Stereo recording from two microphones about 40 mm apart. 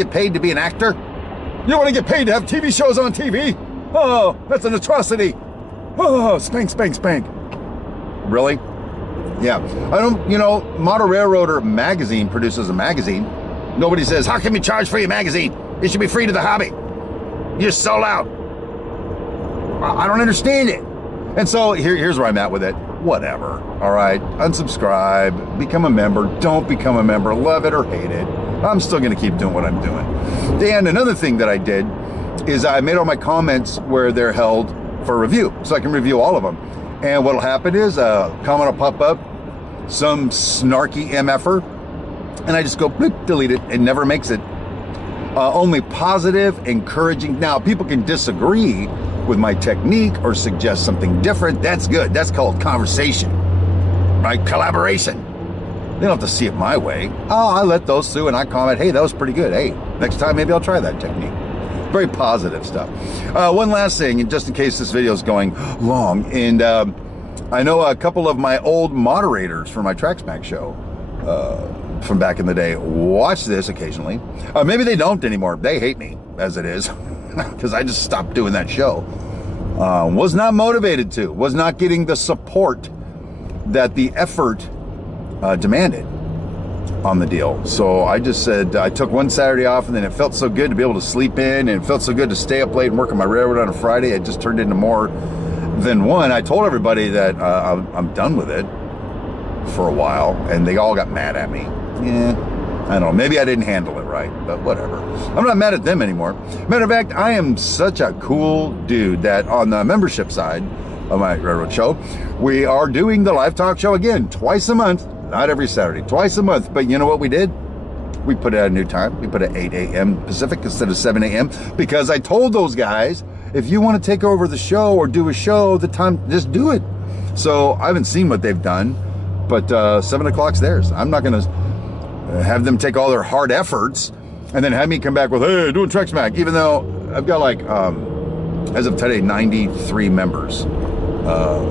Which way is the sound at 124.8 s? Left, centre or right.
Right.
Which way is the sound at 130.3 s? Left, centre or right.
Right.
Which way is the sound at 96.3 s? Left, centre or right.
Right.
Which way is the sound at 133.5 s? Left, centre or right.
Right.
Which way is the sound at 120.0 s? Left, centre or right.
Right.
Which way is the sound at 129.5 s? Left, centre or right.
Right.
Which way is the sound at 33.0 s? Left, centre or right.
Right.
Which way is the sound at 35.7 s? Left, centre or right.
Right.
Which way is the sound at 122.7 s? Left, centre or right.
Right.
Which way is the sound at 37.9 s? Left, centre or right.
Right.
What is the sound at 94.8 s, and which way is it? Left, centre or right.
Speech, right.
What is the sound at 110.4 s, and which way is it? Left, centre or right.
Speech, right.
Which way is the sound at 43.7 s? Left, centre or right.
Right.